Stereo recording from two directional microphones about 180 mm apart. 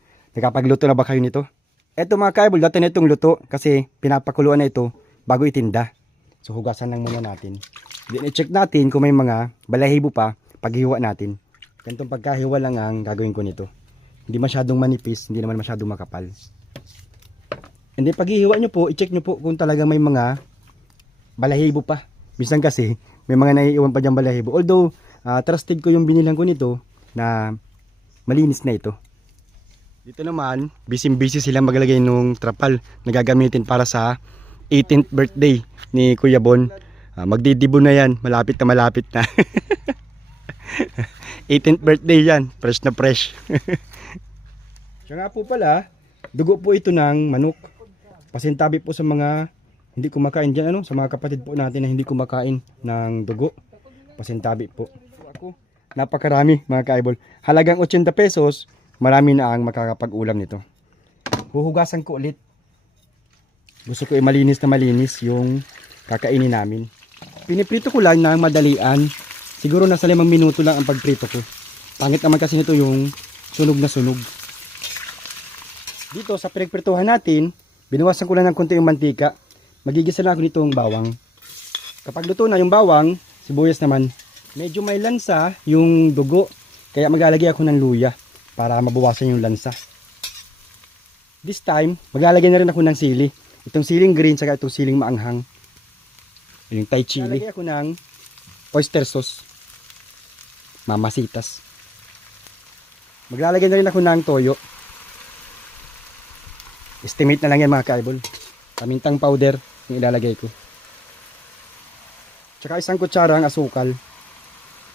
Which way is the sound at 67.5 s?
15° left (ahead or behind).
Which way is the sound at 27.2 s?
15° left (ahead or behind).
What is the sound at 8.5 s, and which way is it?
Speech, 15° left (ahead or behind).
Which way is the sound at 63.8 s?
45° left (ahead or behind).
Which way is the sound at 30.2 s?
5° right (ahead or behind).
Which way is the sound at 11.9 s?
45° left (ahead or behind).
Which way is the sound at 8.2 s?
35° left (ahead or behind).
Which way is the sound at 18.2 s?
40° left (ahead or behind).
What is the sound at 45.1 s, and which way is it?
Speech, 50° left (ahead or behind).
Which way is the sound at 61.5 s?
60° left (ahead or behind).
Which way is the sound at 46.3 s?
50° left (ahead or behind).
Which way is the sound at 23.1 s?
15° left (ahead or behind).